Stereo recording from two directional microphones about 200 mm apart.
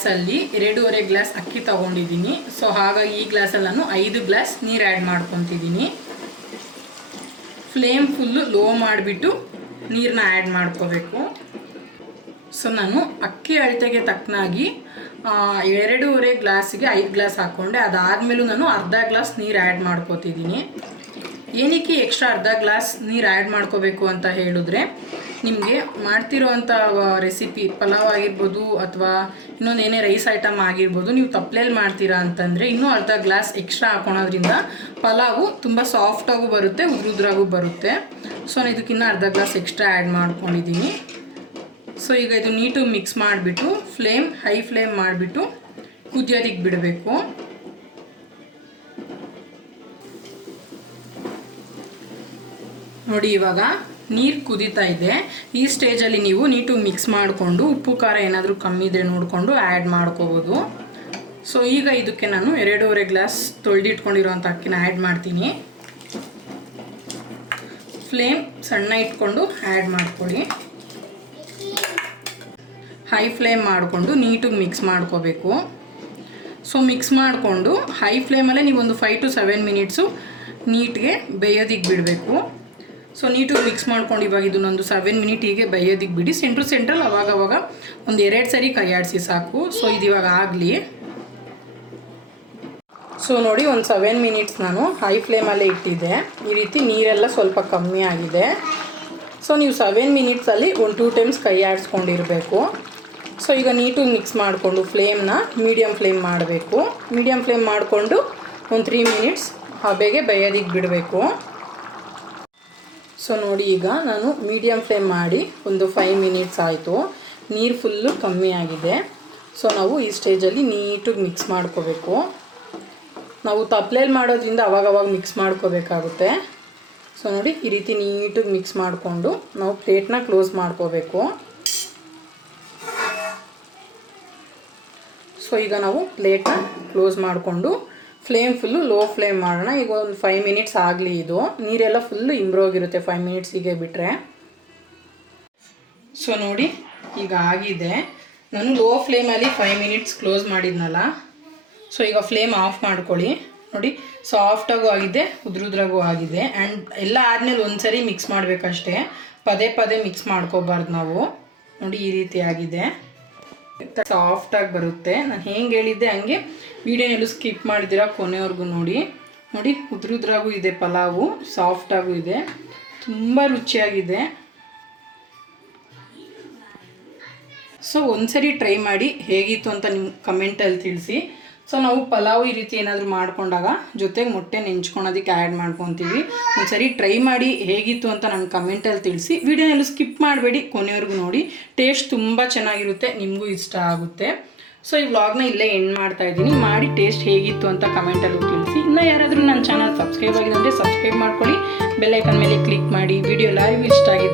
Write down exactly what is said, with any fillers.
ಅಲ್ಲಿ ಎರಡೂವರೆ ಗ್ಲಾಸ್ ಅಕ್ಕಿ ತಗೊಂಡಿದ್ದೀನಿ. ಸೊ ಹಾಗಾಗಿ ಈ ಗ್ಲಾಸಲ್ಲಿ ನಾನು ಐದು ಗ್ಲಾಸ್ ನೀರು ಆ್ಯಡ್ ಮಾಡ್ಕೊತಿದ್ದೀನಿ. ಫ್ಲೇಮ್ ಫುಲ್ಲು ಲೋ ಮಾಡಿಬಿಟ್ಟು ನೀರನ್ನ ಆ್ಯಡ್ ಮಾಡ್ಕೋಬೇಕು. ಸೊ ನಾನು ಅಕ್ಕಿ ಅಳತೆಗೆ ತಕ್ಕನಾಗಿ ಎರಡೂವರೆ ಗ್ಲಾಸಿಗೆ ಐದು ಗ್ಲಾಸ್ ಹಾಕ್ಕೊಂಡೆ. ಅದಾದಮೇಲೂ ನಾನು ಅರ್ಧ ಗ್ಲಾಸ್ ನೀರು ಆ್ಯಡ್ ಮಾಡ್ಕೋತಿದ್ದೀನಿ. ಏನಕ್ಕೆ ಎಕ್ಸ್ಟ್ರಾ ಅರ್ಧ ಗ್ಲಾಸ್ ನೀರು ಆ್ಯಡ್ ಮಾಡ್ಕೋಬೇಕು ಅಂತ ಹೇಳಿದ್ರೆ, ನಿಮಗೆ ಮಾಡ್ತಿರೋವಂಥ ರೆಸಿಪಿ ಪಲಾವ್ ಆಗಿರ್ಬೋದು ಅಥವಾ ಇನ್ನೊಂದು ಏನೇ ರೈಸ್ ಐಟಮ್ ಆಗಿರ್ಬೋದು, ನೀವು ತಪ್ಪಲೆಯಲ್ಲಿ ಮಾಡ್ತೀರಾ ಅಂತಂದರೆ ಇನ್ನೂ ಅರ್ಧ ಗ್ಲಾಸ್ ಎಕ್ಸ್ಟ್ರಾ ಹಾಕೊಳೋದ್ರಿಂದ ಪಲಾವು ತುಂಬ ಸಾಫ್ಟಾಗೂ ಬರುತ್ತೆ, ಉದ್ರುದ್ರಾಗೂ ಬರುತ್ತೆ. ಸೊ ನಾನು ಇದಕ್ಕಿನ್ನ ಅರ್ಧ ಗ್ಲಾಸ್ ಎಕ್ಸ್ಟ್ರಾ ಆ್ಯಡ್ ಮಾಡ್ಕೊಂಡಿದ್ದೀನಿ. ಸೊ ಈಗ ಇದು ನೀಟು ಮಿಕ್ಸ್ ಮಾಡಿಬಿಟ್ಟು ಫ್ಲೇಮ್ ಹೈ ಫ್ಲೇಮ್ ಮಾಡಿಬಿಟ್ಟು ಕುದಿಯೋದಕ್ಕೆ ಬಿಡಬೇಕು. ನೋಡಿ ಇವಾಗ ನೀರು ಕುದೀತಾ ಇದೆ. ಈ ಸ್ಟೇಜಲ್ಲಿ ನೀವು ನೀಟು ಮಿಕ್ಸ್ ಮಾಡಿಕೊಂಡು ಉಪ್ಪು ಖಾರ ಏನಾದರೂ ಕಮ್ಮಿ ಇದ್ದರೆ ನೋಡಿಕೊಂಡು ಆ್ಯಡ್ ಮಾಡ್ಕೋಬೋದು. ಸೊ ಈಗ ಇದಕ್ಕೆ ನಾನು ಎರಡೂವರೆ ಗ್ಲಾಸ್ ತೊಳೆದಿಟ್ಕೊಂಡಿರೋಂಥ ಅಕ್ಕಿನ ಆ್ಯಡ್ ಮಾಡ್ತೀನಿ. ಫ್ಲೇಮ್ ಸಣ್ಣ ಇಟ್ಕೊಂಡು ಆ್ಯಡ್ ಮಾಡ್ಕೊಳ್ಳಿ. ಹೈ ಫ್ಲೇಮ್ ಮಾಡಿಕೊಂಡು ನೀಟಾಗಿ ಮಿಕ್ಸ್ ಮಾಡ್ಕೋಬೇಕು. ಸೊ ಮಿಕ್ಸ್ ಮಾಡಿಕೊಂಡು ಹೈ ಫ್ಲೇಮಲ್ಲೇ ನೀವೊಂದು ಫೈವ್ ಟು ಸೆವೆನ್ ಮಿನಿಟ್ಸು ನೀಟ್ಗೆ ಬೇಯೋದಿಕ್ಕೆ ಬಿಡಬೇಕು. ಸೊ ನೀಟಾಗಿ ಮಿಕ್ಸ್ ಮಾಡ್ಕೊಂಡು ಇವಾಗ ಇದನ್ನೊಂದು ಸೆವೆನ್ ಮಿನಿಟ್ ಹೀಗೆ ಬೇಯೋದಿಕ್ಕೆ ಬಿಡಿ. ಸೆಂಟ್ರ್ ಸೆಂಟ್ರಲ್ ಅವಾಗವಾಗ ಒಂದು ಎರಡು ಸರಿ ಕೈ ಆಡಿಸಿ ಸಾಕು. ಸೊ ಇದು ಇವಾಗ ಆಗಲಿ. ಸೊ ನೋಡಿ ಒಂದು ಸೆವೆನ್ ಮಿನಿಟ್ಸ್ ನಾನು ಹೈ ಫ್ಲೇಮಲ್ಲೇ ಇಟ್ಟಿದ್ದೆ. ಈ ರೀತಿ ನೀರೆಲ್ಲ ಸ್ವಲ್ಪ ಕಮ್ಮಿ ಆಗಿದೆ. ಸೊ ನೀವು ಸೆವೆನ್ ಮಿನಿಟ್ಸಲ್ಲಿ ಒಂದು ಟೂ ಟೈಮ್ಸ್ ಕೈ ಆಡಿಸ್ಕೊಂಡಿರಬೇಕು. ಸೊ ಈಗ ನೀಟಾಗಿ ಮಿಕ್ಸ್ ಮಾಡಿಕೊಂಡು ಫ್ಲೇಮ್ನ ಮೀಡಿಯಮ್ ಫ್ಲೇಮ್ ಮಾಡಬೇಕು. ಮೀಡಿಯಮ್ ಫ್ಲೇಮ್ ಮಾಡಿಕೊಂಡು ಒಂದು ತ್ರೀ ಮಿನಿಟ್ಸ್ ಹಬೆಗೆ ಬೇಯೋದಿಕ್ಕೆ ಬಿಡಬೇಕು. ಸೊ ನೋಡಿ ಈಗ ನಾನು ಮೀಡಿಯಮ್ ಫ್ಲೇಮ್ ಮಾಡಿ ಒಂದು ಫೈವ್ ಮಿನಿಟ್ಸ್ ಆಯಿತು. ನೀರು ಫುಲ್ಲು ಕಮ್ಮಿ ಆಗಿದೆ. ಸೊ ನಾವು ಈ ಸ್ಟೇಜಲ್ಲಿ ನೀಟಾಗಿ ಮಿಕ್ಸ್ ಮಾಡ್ಕೋಬೇಕು. ನಾವು ತಪ್ಪಲೆಯಲ್ಲಿ ಮಾಡೋದ್ರಿಂದ ಅವಾಗವಾಗ ಮಿಕ್ಸ್ ಮಾಡ್ಕೋಬೇಕಾಗುತ್ತೆ. ಸೊ ನೋಡಿ ಈ ರೀತಿ ನೀಟಾಗಿ ಮಿಕ್ಸ್ ಮಾಡಿಕೊಂಡು ನಾವು ಪ್ಲೇಟ್ನ ಕ್ಲೋಸ್ ಮಾಡ್ಕೋಬೇಕು. ಸೊ ಈಗ ನಾವು ಪ್ಲೇಟ್ನ ಕ್ಲೋಸ್ ಮಾಡಿಕೊಂಡು ಫ್ಲೇಮ್ ಫುಲ್ಲು ಲೋ ಫ್ಲೇಮ್ ಮಾಡೋಣ. ಈಗ ಒಂದು ಫೈವ್ ಮಿನಿಟ್ಸ್ ಆಗಲಿ. ಇದು ನೀರೆಲ್ಲ ಫುಲ್ಲು ಇಂಬ್ರೋಗಿರುತ್ತೆ ಫೈವ್ ಮಿನಿಟ್ಸಿಗೆ ಬಿಟ್ಟರೆ. ಸೊ ನೋಡಿ ಈಗ ಆಗಿದೆ. ನಾನು ಲೋ ಫ್ಲೇಮಲ್ಲಿ ಫೈವ್ ಮಿನಿಟ್ಸ್ ಕ್ಲೋಸ್ ಮಾಡಿದ್ನಲ್ಲ. ಸೊ ಈಗ ಫ್ಲೇಮ್ ಆಫ್ ಮಾಡ್ಕೊಳ್ಳಿ. ನೋಡಿ ಸಾಫ್ಟಾಗೂ ಆಗಿದೆ, ಉದ್ರುದ್ರಾಗೂ ಆಗಿದೆ. ಆ್ಯಂಡ್ ಎಲ್ಲ ಆದಮೇಲೆ ಒಂದು ಸರಿ ಮಿಕ್ಸ್ ಮಾಡಬೇಕಷ್ಟೇ, ಪದೇ ಪದೇ ಮಿಕ್ಸ್ ಮಾಡ್ಕೋಬಾರ್ದು ನಾವು. ನೋಡಿ ಈ ರೀತಿ ಆಗಿದೆ, ಸಾಫ್ಟಾಗಿ ಬರುತ್ತೆ. ನಾನು ಹೆಂಗೆ ಹೇಳಿದ್ದೆ ಹಂಗೆ ವೀಡಿಯೋನೆಲ್ಲೂ ಸ್ಕಿಪ್ ಮಾಡಿದ್ದೀರಾ ಕೊನೆವರೆಗೂ ನೋಡಿ. ನೋಡಿ ಉದ್ರುದ್ರಾಗೂ ಇದೆ ಪಲಾವು, ಸಾಫ್ಟಾಗೂ ಇದೆ, ತುಂಬ ರುಚಿಯಾಗಿದೆ. ಸೊ ಒಂದ್ಸರಿ ಟ್ರೈ ಮಾಡಿ ಹೇಗಿತ್ತು ಅಂತ ನಿಮ್ಮ ಕಮೆಂಟಲ್ಲಿ ತಿಳಿಸಿ. ಸೊ ನಾವು ಪಲಾವ್ ಈ ರೀತಿ ಏನಾದರೂ ಮಾಡ್ಕೊಂಡಾಗ ಜೊತೆಗೆ ಮೊಟ್ಟೆ ನೆಂಚ್ಕೊಳೋದಕ್ಕೆ ಆ್ಯಡ್ ಮಾಡ್ಕೊತೀವಿ. ಒಂದ್ಸರಿ ಟ್ರೈ ಮಾಡಿ ಹೇಗಿತ್ತು ಅಂತ ನನ್ನ ಕಮೆಂಟಲ್ಲಿ ತಿಳಿಸಿ. ವಿಡಿಯೋನೆಲ್ಲೂ ಸ್ಕಿಪ್ ಮಾಡಬೇಡಿ, ಕೊನೆವರೆಗೂ ನೋಡಿ. ಟೇಸ್ಟ್ ತುಂಬ ಚೆನ್ನಾಗಿರುತ್ತೆ, ನಿಮಗೂ ಇಷ್ಟ ಆಗುತ್ತೆ. ಸೊ ಈ ವ್ಲಾಗ್ನ ಇಲ್ಲೇ ಎಂಡ್ ಮಾಡ್ತಾ ಇದ್ದೀನಿ. ಮಾಡಿ ಟೇಸ್ಟ್ ಹೇಗಿತ್ತು ಅಂತ ಕಮೆಂಟಲ್ಲೂ ತಿಳಿಸಿ. ಇನ್ನೂ ಯಾರಾದರೂ ನನ್ನ ಚಾನಲ್ ಸಬ್ಸ್ಕ್ರೈಬ್ ಆಗಿದೆ ಅಂದರೆ ಸಬ್ಸ್ಕ್ರೈಬ್ ಮಾಡ್ಕೊಳ್ಳಿ. ಬೆಲ್ ಐಕಾನ್ ಮೇಲೆ ಕ್ಲಿಕ್ ಮಾಡಿ. ವಿಡಿಯೋ ಲೈವ್ ಇಷ್ಟ ಆಗಿದೆ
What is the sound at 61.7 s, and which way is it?
A woman's voice, 60° right (ahead or behind).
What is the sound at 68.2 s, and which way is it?
A woman's voice, 60° right (ahead or behind).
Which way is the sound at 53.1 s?
50° right (ahead or behind).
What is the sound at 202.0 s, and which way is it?
A woman's voice, 35° right (ahead or behind).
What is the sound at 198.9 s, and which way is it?
A woman's voice, 35° right (ahead or behind).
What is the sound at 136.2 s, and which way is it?
Speech, 15° right (ahead or behind).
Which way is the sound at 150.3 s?
40° right (ahead or behind).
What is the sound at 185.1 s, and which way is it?
A woman's voice, 45° right (ahead or behind).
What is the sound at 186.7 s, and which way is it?
A woman's voice, 40° right (ahead or behind).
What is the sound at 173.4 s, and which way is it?
Speech, 35° right (ahead or behind).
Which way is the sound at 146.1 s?
35° right (ahead or behind).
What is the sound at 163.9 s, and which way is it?
Speech, 40° right (ahead or behind).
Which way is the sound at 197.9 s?
Centre (ahead or behind).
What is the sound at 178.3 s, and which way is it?
Speech, 45° right (ahead or behind).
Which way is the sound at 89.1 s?
60° right (ahead or behind).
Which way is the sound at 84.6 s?
60° right (ahead or behind).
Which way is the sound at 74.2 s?
60° right (ahead or behind).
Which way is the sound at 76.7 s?
55° right (ahead or behind).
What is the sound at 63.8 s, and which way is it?
A woman's voice, 65° right (ahead or behind).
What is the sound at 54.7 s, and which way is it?
A woman's voice, 60° right (ahead or behind).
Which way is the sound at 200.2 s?
Centre (ahead or behind).